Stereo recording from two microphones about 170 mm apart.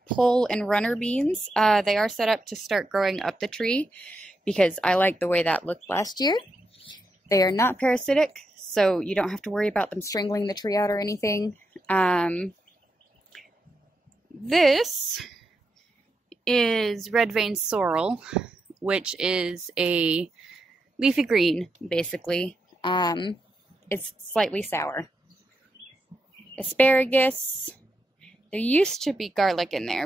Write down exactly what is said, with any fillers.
pole and runner beans. Uh, they are set up to start growing up the tree because I like the way that looked last year. They are not parasitic, so you don't have to worry about them strangling the tree out or anything. Um, this is red vein sorrel, which is a leafy green, basically. Um, it's slightly sour. Asparagus. There used to be garlic in there,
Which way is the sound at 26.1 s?
15° right (ahead or behind).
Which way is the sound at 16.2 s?
Centre (ahead or behind).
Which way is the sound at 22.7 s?
25° left (ahead or behind).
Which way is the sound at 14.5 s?
Centre (ahead or behind).